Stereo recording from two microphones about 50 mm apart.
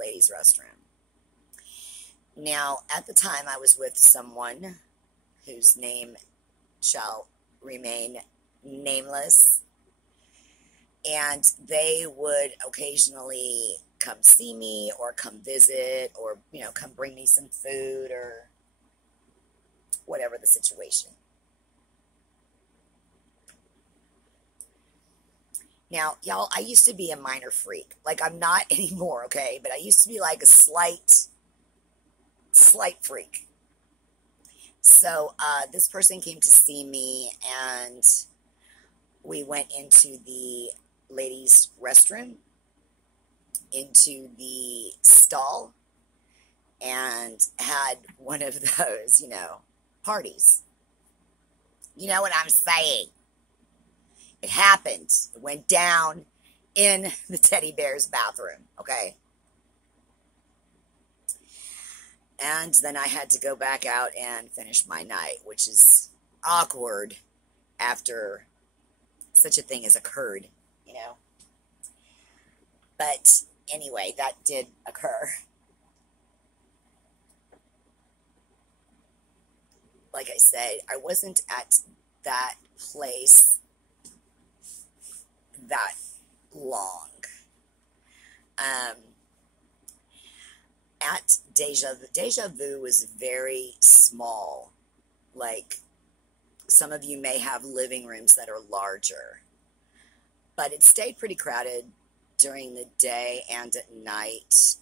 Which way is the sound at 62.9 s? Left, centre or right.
Right.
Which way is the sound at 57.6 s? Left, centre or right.
Right.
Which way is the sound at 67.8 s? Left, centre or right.
Right.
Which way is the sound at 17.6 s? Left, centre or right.
Right.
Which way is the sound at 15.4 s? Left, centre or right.
Right.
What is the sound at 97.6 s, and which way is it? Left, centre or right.
Speech, centre.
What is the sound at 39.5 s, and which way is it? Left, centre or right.
Speech, right.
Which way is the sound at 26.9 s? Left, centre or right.
Right.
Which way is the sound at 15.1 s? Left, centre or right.
Centre.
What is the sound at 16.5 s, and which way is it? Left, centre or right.
Speech, centre.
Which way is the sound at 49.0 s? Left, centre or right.
Right.